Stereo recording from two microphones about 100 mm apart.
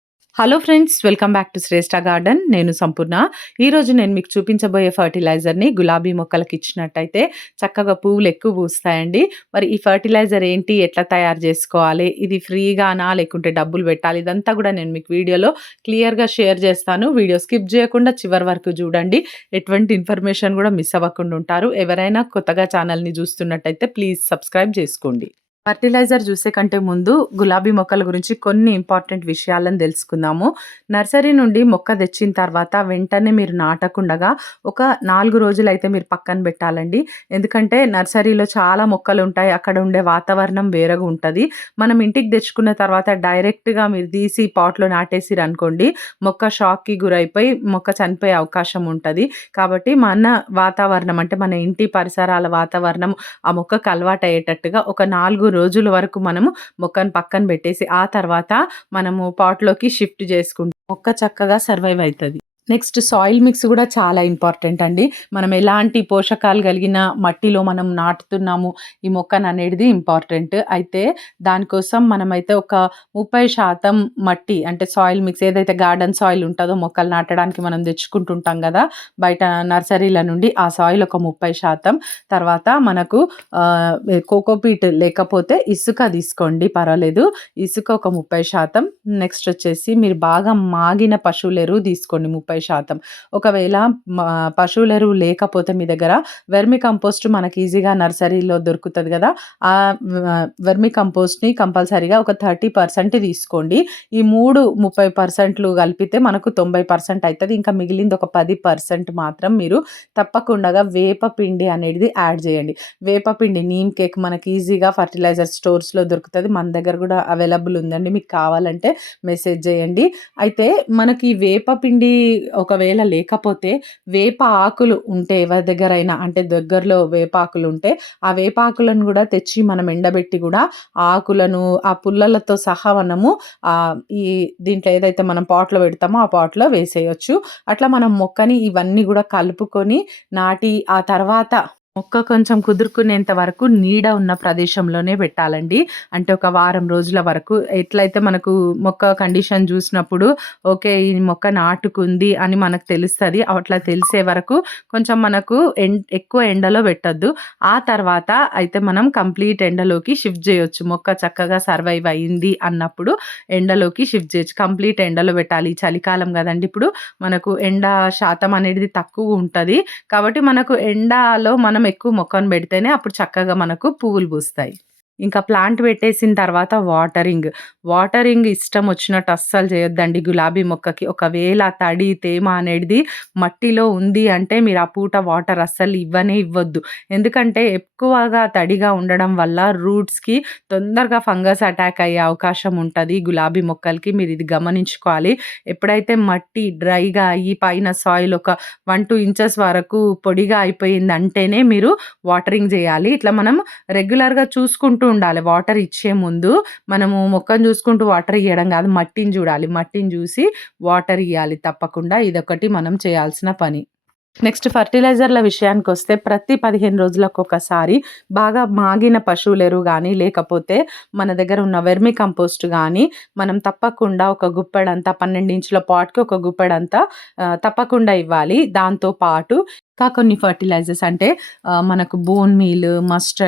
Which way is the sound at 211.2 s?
30° left (ahead or behind).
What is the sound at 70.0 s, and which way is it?
Speech, 5° left (ahead or behind).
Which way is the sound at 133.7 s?
50° left (ahead or behind).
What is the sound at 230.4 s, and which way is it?
Speech, 55° left (ahead or behind).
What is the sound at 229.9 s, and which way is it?
Speech, 40° left (ahead or behind).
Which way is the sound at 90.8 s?
25° left (ahead or behind).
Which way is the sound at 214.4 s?
Centre (ahead or behind).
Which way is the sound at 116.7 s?
35° left (ahead or behind).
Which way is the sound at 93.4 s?
25° left (ahead or behind).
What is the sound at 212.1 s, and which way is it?
Speech, 45° left (ahead or behind).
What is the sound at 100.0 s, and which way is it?
Speech, 35° left (ahead or behind).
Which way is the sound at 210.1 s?
25° left (ahead or behind).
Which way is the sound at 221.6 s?
10° left (ahead or behind).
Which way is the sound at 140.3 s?
40° left (ahead or behind).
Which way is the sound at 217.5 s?
20° left (ahead or behind).